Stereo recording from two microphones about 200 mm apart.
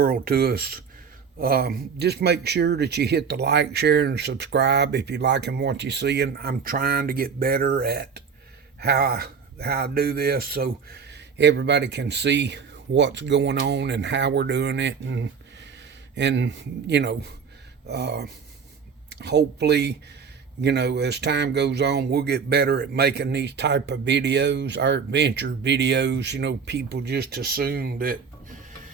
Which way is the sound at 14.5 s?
60° right (ahead or behind).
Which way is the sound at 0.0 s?
50° right (ahead or behind).